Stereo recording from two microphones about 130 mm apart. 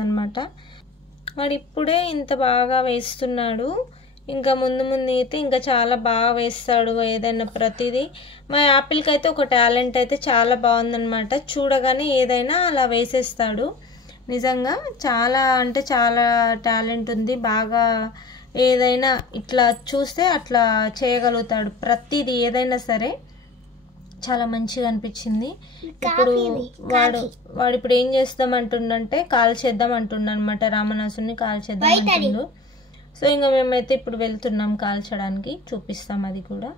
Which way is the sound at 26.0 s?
65° right (ahead or behind).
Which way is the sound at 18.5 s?
30° left (ahead or behind).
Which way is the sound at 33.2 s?
35° left (ahead or behind).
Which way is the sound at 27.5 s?
35° left (ahead or behind).